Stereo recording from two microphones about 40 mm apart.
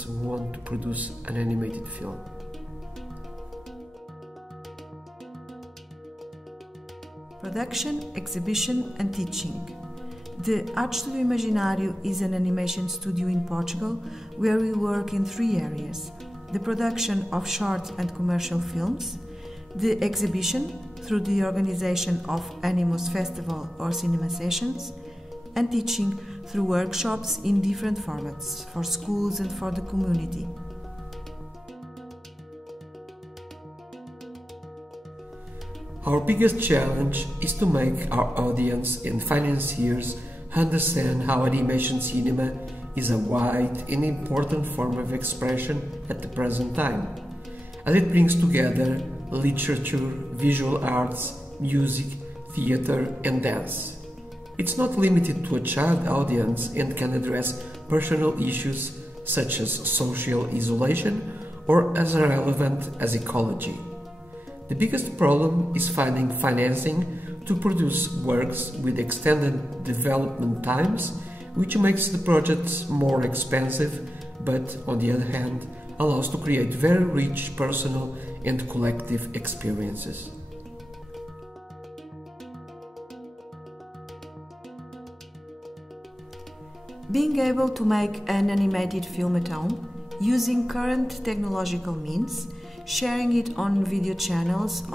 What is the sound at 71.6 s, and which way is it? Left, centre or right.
Speech, right.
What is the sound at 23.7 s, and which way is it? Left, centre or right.
Speech, centre.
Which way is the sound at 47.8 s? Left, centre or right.
Right.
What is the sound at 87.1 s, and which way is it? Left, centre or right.
Speech, centre.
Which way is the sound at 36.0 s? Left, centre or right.
Right.